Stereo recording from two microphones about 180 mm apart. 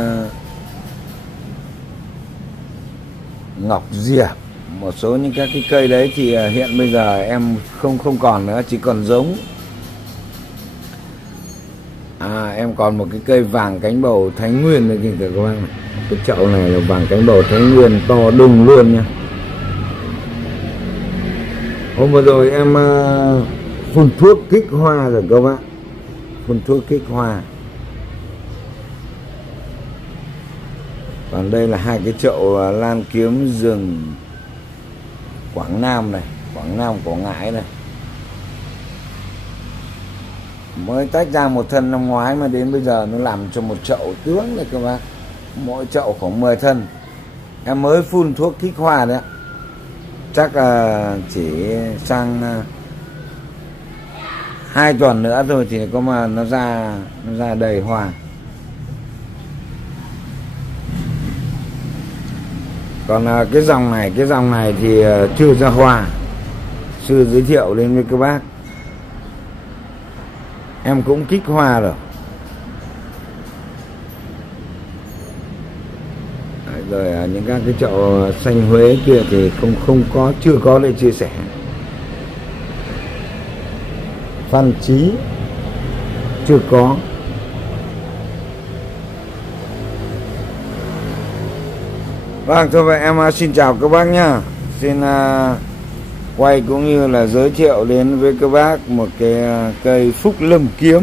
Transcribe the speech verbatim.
ngọc diệp, một số những các cái cây đấy thì hiện bây giờ em không không còn nữa, chỉ còn giống. À, em còn một cái cây vàng cánh bầu Thái Nguyên này kìa các bác. Cái chậu này là vàng cánh bầu Thái Nguyên to đùng luôn nha. Hôm vừa rồi em uh, phun thuốc kích hoa rồi các bác, phun thuốc kích hoa. Còn đây là hai cái chậu uh, lan kiếm rừng Quảng Nam này, Quảng Nam Quảng Ngãi này. Mới tách ra một thân năm ngoái mà đến bây giờ nó làm cho một chậu tướng này các bác. Mỗi chậu khoảng mười thân. Em mới phun thuốc kích hoa đấy. Chắc là chỉ sang hai tuần nữa thôi thì có mà nó ra nó ra đầy hoa. Còn cái dòng này, cái dòng này thì chưa ra hoa. Sư giới thiệu lên với các bác. Em cũng kích hoa rồi. Đấy, rồi những các cái chậu xanh Huế kia thì không không có, chưa có để chia sẻ. Phan Chí chưa có. Vâng, thôi vậy em xin chào các bác nhá. Xin uh, quay cũng như là giới thiệu đến với các bác một cái uh, cây Phúc Lâm Kiếm.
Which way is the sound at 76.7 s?
10° left (ahead or behind).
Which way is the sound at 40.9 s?
15° left (ahead or behind).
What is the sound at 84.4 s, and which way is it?
Speech, 25° left (ahead or behind).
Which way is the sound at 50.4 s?
15° left (ahead or behind).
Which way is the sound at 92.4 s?
10° left (ahead or behind).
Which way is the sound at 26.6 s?
15° left (ahead or behind).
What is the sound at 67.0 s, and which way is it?
Speech, 10° left (ahead or behind).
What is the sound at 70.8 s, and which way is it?
Speech, 10° left (ahead or behind).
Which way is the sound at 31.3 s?
10° left (ahead or behind).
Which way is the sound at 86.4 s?
10° left (ahead or behind).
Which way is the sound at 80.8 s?
10° left (ahead or behind).